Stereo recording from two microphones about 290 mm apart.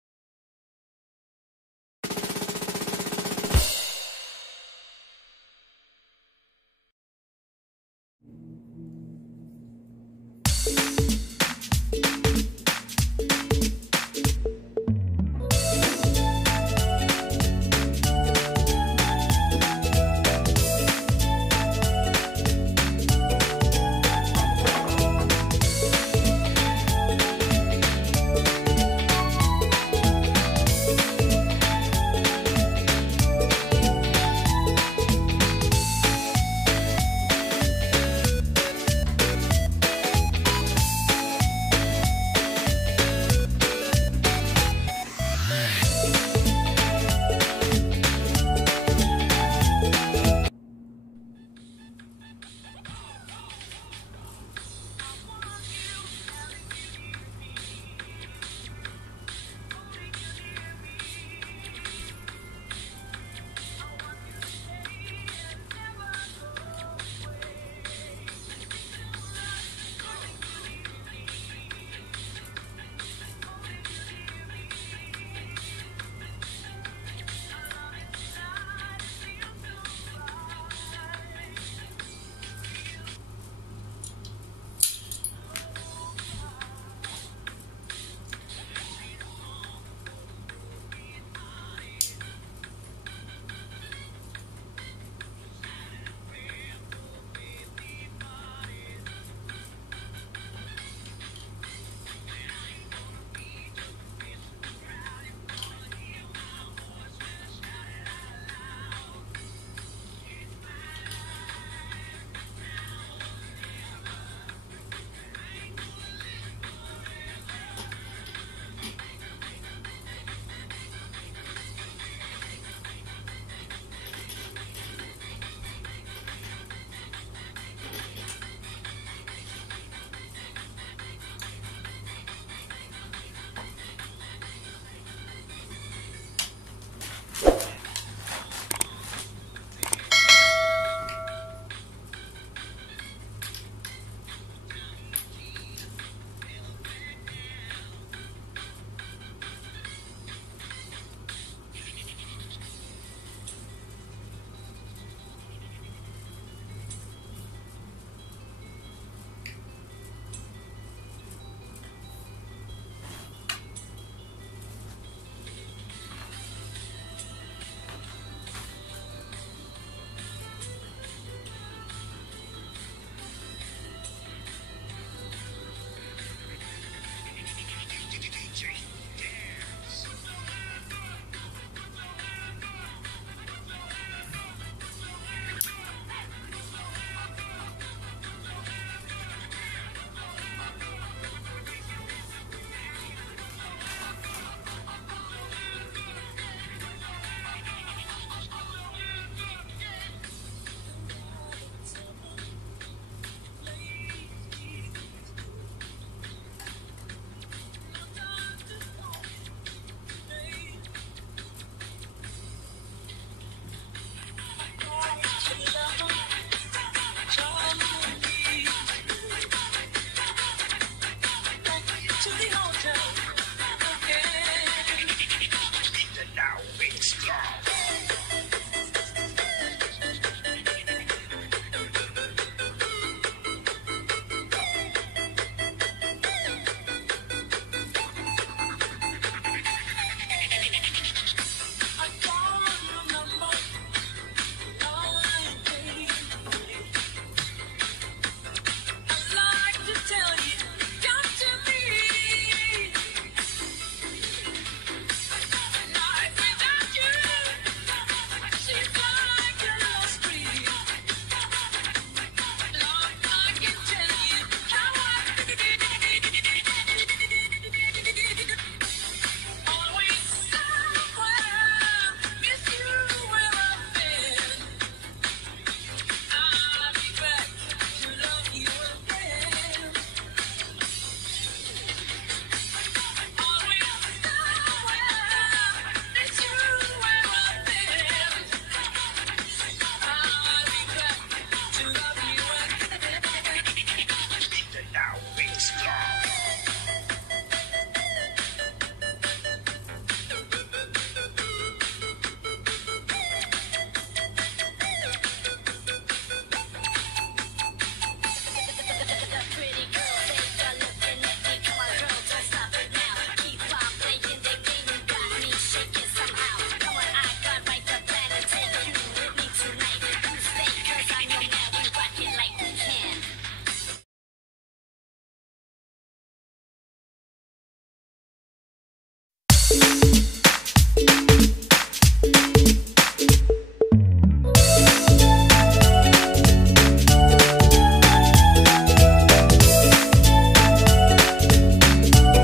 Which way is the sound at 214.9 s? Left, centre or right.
Right.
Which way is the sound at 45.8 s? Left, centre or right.
Centre.